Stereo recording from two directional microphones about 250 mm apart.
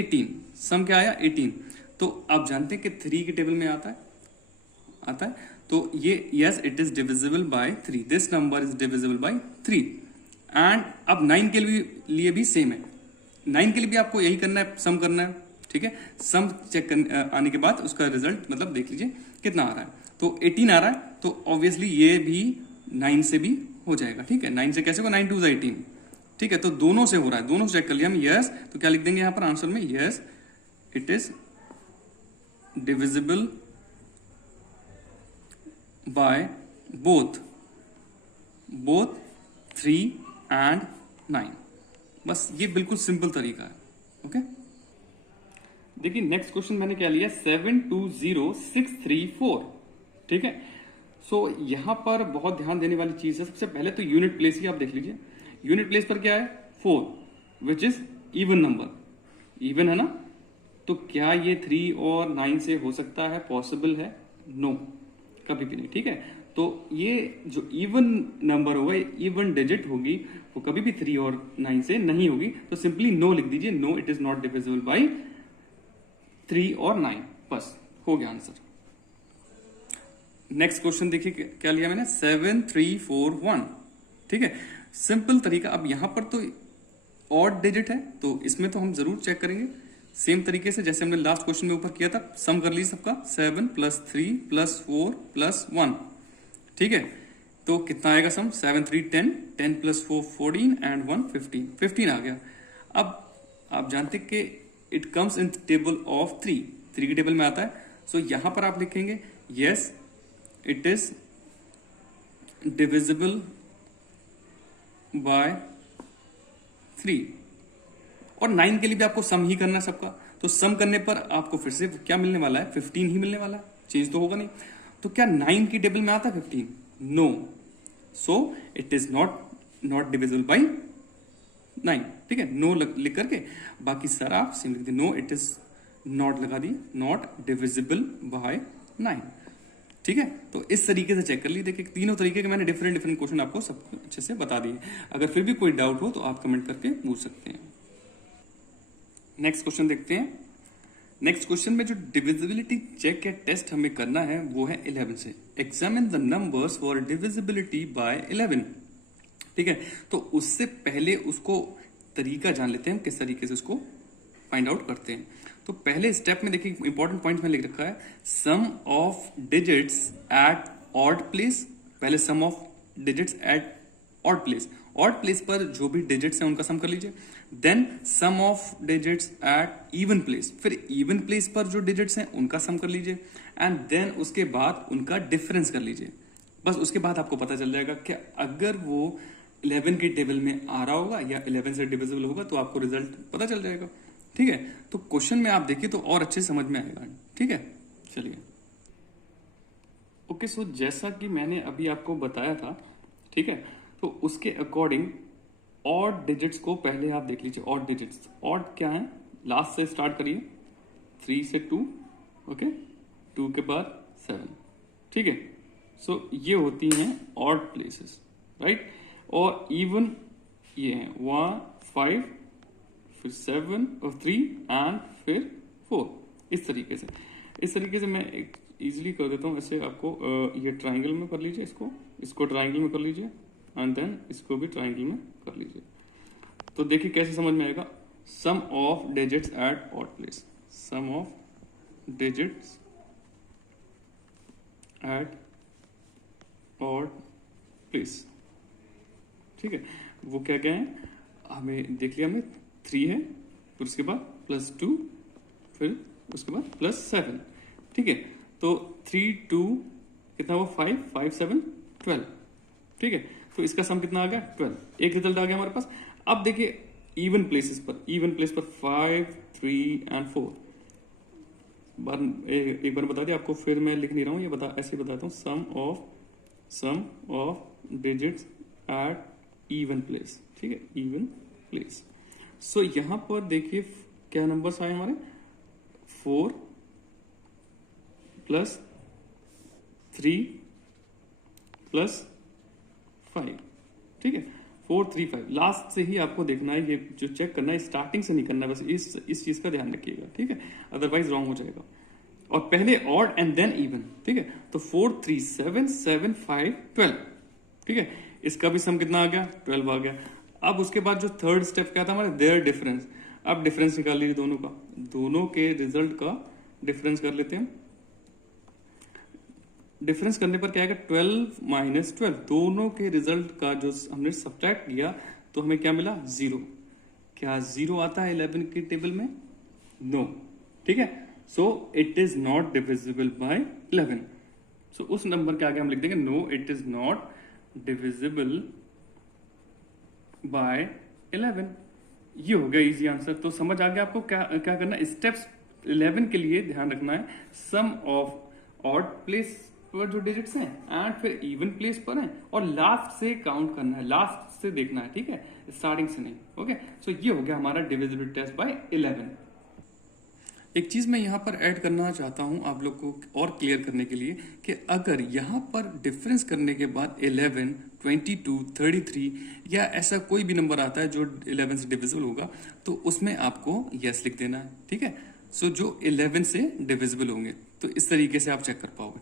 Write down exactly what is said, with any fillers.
Eighteen, सम क्या आया eighteen. तो आप जानते हैं कि थ्री के टेबल में आता है आता है तो ये yes it is divisible by three, this number is divisible by three. And अब नाइन के लिए भी सेम है, नाइन के लिए भी आपको यही करना है, सम करना है, ठीक है। सम चेक करने आने के बाद उसका रिजल्ट मतलब देख लीजिए कितना आ रहा है। तो एटीन आ रहा है तो ऑब्वियसली ये भी नाइन से भी हो जाएगा, ठीक है। नाइन से कैसे होगा, नाइन टू जा एटीन, ठीक है। तो दोनों से हो रहा है, दोनों से चेक कर लिया हम, यस। तो क्या लिख देंगे यहां पर आंसर में, yes it is divisible by both both three and nine. बस ये बिल्कुल सिंपल तरीका है, ओके। देखिए नेक्स्ट क्वेश्चन मैंने क्या लिया, seven to zero six three four, ठीक है। सो so, यहां पर बहुत ध्यान देने वाली चीज है, सबसे पहले तो यूनिट प्लेस ही आप देख लीजिए। यूनिट प्लेस पर क्या है, four, which is even number, even है ना। तो क्या ये थ्री और नाइन से हो सकता है, पॉसिबल है? नो, कभी भी नहीं, ठीक है। तो ये जो इवन नंबर होगा, इवन डिजिट होगी, वो कभी भी थ्री और नाइन से नहीं होगी। तो सिंपली नो लिख दीजिए, no it is not divisible by three और नाइन, बस हो गया आंसर। नेक्स्ट क्वेश्चन देखिए क्या लिया मैंने, सेवन थ्री फोर वन, ठीक है। सिंपल तरीका, अब यहां पर तो ऑड डिजिट है तो इसमें तो हम जरूर चेक करेंगे सेम तरीके से जैसे हमने लास्ट क्वेश्चन में ऊपर किया था, सम कर लीजिए सबका, seven plus three plus four plus one, ठीक है। तो कितना आएगा सम, seven three ten, ten plus four fourteen and one fifteen, fifteen आ गया। अब आप जानते कि it comes in table of three, three के टेबल में आता है। सो so, यहां पर आप लिखेंगे yes it is divisible by three. और नाइन के लिए भी आपको सम ही करना है सबका, तो सम करने पर आपको फिर से क्या मिलने वाला है, फिफ्टीन ही मिलने वाला है, चेंज तो होगा नहीं। तो क्या नाइन की टेबल में आता है fifteen? No, so it is not not divisible by nine, ठीक है। नो लिख करके बाकी सारा आप सेम लिख दिए, नो इट इज नॉट लगा दिए, नॉट डिविजिबल बाय नाइन, ठीक है। तो इस तरीके से चेक कर ली। देखिए तीनों तरीके के मैंने डिफरेंट डिफरेंट क्वेश्चन आपको सब अच्छे से बता दिए। अगर फिर भी कोई डाउट हो तो आप कमेंट करके पूछ सकते हैं। नेक्स्ट क्वेश्चन देखते हैं। नेक्स्ट क्वेश्चन में जो डिविजिबिलिटी चेक या टेस्ट हमें करना है वो है इलेवन से। Examine the numbers for divisibility by eleven, ठीक है। तो उससे पहले उसको तरीका जान लेते हैं, हम किस तरीके से उसको फाइंड आउट करते हैं। तो पहले स्टेप में देखिए इंपॉर्टेंट पॉइंट में लिख रखा है, सम of digits eight odd place. पहले सम of digits eight odd place, odd place पर जो भी डिजिट्स हैं उनका सम कर लीजिए। Then some of digits eight even place, फिर इवन प्लेस पर जो डिजिट्स हैं उनका सम कर लीजिए। एंड देन उसके बाद उनका डिफरेंस कर लीजिए। बस उसके बाद आपको पता चल जाएगा कि अगर वो इलेवन के टेबल में आ रहा होगा या इलेवन से डिविजिबल होगा तो आपको रिजल्ट पता चल जाएगा, ठीक है। तो क्वेश्चन में आप देखिए तो और अच्छे समझ में आएगा, ठीक है। चलिए ओके, सो जैसा कि मैंने अभी आपको बताया था, ठीक है, तो उसके अकॉर्डिंग ऑड डिजिट्स को पहले आप देख लीजिए। ऑड डिजिट्स, ऑड क्या है, लास्ट से स्टार्ट करिए, थ्री से टू, ओके, टू के बाद सेवन, ठीक है। सो so, ये होती हैं ऑड प्लेसेस, राइट। और इवन ये है वन, फाइव, फिर सेवन और थ्री एंड फिर फोर, इस तरीके से इस तरीके से मैं एक इजीली कर देता हूं। ऐसे आपको ये ट्राइंगल में कर लीजिए, इसको इसको ट्राइंगल में कर लीजिए एंड देन इसको भी ट्राइंगल में कर लीजिए। तो देखिए कैसे समझ में आएगा। सम of digits eight odd place, some of digits eight odd place, ठीक है। वो क्या क्या है, हमें देख लिया, हमें थ्री है, फिर उसके बाद प्लस टू, फिर उसके बाद प्लस सेवन, ठीक है। तो थ्री टू कितना हुआ, फाइव, फाइव सेवन ट्वेल्व, ठीक है। तो इसका सम कितना आ गया, ट्वेल्व। एक रिजल्ट आ गया हमारे पास। अब देखिए इवन प्लेसेस पर, इवन प्लेस पर फाइव, थ्री एंड फोर। बार एक बार बता दिया आपको, फिर मैं लिख नहीं रहा हूं, ये बता ऐसे बताता हूं। सम of some of digits eight even place, ठीक है, इवन प्लेस। सो यहां पर देखिए क्या नंबर्स आए हमारे, four plus three plus five, ठीक है, फोर थ्री फाइव। लास्ट से ही आपको देखना है, ये जो चेक करना है स्टार्टिंग से नहीं करना है, बस इस इस चीज का ध्यान रखिएगा, ठीक है, अदरवाइज रॉन्ग हो जाएगा। और पहले ऑड एंड देन इवन, ठीक है। तो four three seven, seven five twelve, ठीक है। इसका भी सम कितना आ गया, ट्वेल्व आ गया। अब उसके बाद जो थर्ड स्टेप क्या था हमारे, देयर डिफरेंस। अब डिफरेंस निकाल लीजिए दोनों का, दोनों के रिजल्ट का डिफरेंस कर लेते हैं। डिफरेंस करने पर क्या आएगा, ट्वेल्व माइनस ट्वेल्व। दोनों के रिजल्ट का जो हमने सब्ट्रैक्ट किया तो हमें क्या मिला, जीरो। क्या जीरो आता है इलेवन की टेबल में, नो, ठीक है। So it is not divisible by eleven. सो उस नंबर के आगे हम लिख देंगे no, it is not divisible by eleven. ये हो गया इजी आंसर। तो समझ आ गया आपको क्या क्या करना है। स्टेप्स इलेवन के लिए ध्यान रखना है, सम ऑफ ऑड प्लेस पर जो डिजिट्स हैं एंड फिर इवन प्लेस पर हैं, और लास्ट से काउंट करना है, लास्ट से देखना है, ठीक है, स्टार्टिंग से नहीं। ओके, सो ये हो गया हमारा डिविजिबिलिटी टेस्ट बाय इलेवन। एक चीज मैं यहाँ पर ऐड करना चाहता हूं आप लोग को और क्लियर करने के लिए कि अगर यहाँ पर डिफरेंस करने के बाद eleven, twenty two, thirty three या ऐसा कोई भी नंबर आता है जो इलेवन से डिविजिबल होगा तो उसमें आपको यस लिख देना है, ठीक है। सो so, जो इलेवन से डिविजिबल होंगे तो इस तरीके से आप चेक कर पाओगे।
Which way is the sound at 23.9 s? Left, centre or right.
Right.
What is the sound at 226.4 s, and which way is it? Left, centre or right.
Speech, right.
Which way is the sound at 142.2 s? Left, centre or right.
Right.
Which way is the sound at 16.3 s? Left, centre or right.
Right.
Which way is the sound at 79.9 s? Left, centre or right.
Right.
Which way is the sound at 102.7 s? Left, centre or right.
Right.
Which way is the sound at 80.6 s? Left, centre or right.
Right.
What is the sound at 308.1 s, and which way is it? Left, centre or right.
Speech, right.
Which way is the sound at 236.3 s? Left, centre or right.
Right.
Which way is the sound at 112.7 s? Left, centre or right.
Right.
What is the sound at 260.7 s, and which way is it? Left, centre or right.
Speech, right.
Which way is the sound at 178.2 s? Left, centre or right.
Right.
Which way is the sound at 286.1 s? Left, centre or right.
Right.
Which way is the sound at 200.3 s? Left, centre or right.
Right.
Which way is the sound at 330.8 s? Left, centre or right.
Right.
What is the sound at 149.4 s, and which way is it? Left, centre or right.
A man's voice, right.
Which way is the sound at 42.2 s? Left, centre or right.
Right.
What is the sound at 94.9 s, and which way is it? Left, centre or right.
Speech, right.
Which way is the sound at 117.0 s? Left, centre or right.
Right.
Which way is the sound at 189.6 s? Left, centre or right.
Right.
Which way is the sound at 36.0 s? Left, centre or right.
Right.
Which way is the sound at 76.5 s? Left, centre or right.
Right.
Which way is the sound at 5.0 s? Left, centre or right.
Right.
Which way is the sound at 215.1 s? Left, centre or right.
Right.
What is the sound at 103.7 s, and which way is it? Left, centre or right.
Speech, right.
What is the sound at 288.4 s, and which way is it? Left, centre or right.
Speech, right.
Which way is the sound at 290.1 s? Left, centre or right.
Right.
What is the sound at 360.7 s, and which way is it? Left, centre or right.
Speech, right.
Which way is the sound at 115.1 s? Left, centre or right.
Right.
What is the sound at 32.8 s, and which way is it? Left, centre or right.
Speech, right.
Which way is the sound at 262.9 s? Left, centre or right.
Right.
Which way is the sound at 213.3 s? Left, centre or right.
Right.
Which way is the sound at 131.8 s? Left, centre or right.
Right.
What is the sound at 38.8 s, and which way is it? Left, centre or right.
Speech, right.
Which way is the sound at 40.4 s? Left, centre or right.
Right.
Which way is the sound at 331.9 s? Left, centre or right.
Right.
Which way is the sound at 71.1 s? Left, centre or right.
Right.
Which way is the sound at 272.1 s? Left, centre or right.
Right.